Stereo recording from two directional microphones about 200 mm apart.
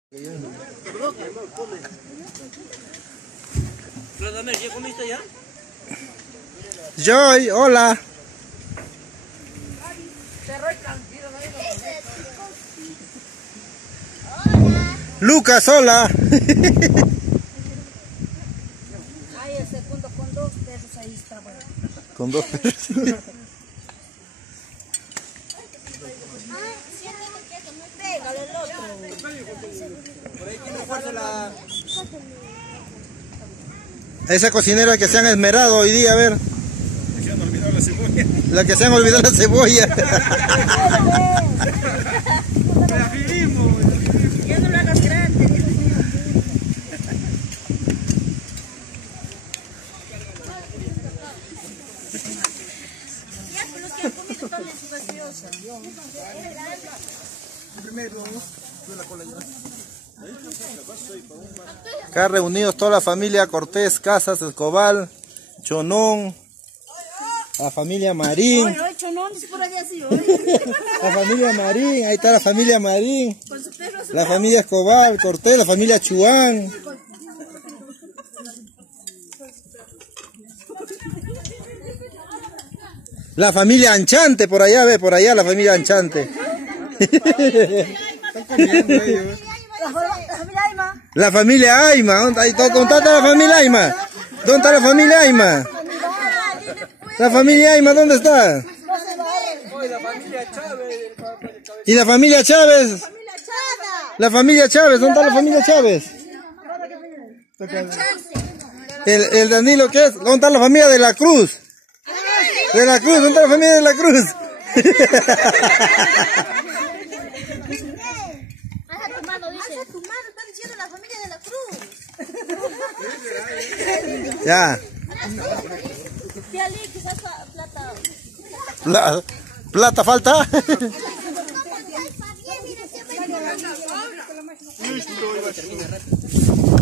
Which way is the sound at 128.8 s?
10° left (ahead or behind).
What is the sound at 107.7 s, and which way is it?
A woman's voice, 50° right (ahead or behind).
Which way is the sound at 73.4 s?
40° right (ahead or behind).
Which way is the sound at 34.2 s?
5° right (ahead or behind).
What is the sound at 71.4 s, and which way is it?
Speech, 45° left (ahead or behind).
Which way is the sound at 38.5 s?
10° right (ahead or behind).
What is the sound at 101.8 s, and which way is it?
A man's voice, 25° left (ahead or behind).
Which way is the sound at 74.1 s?
35° left (ahead or behind).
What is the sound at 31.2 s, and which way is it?
A man's voice, 20° left (ahead or behind).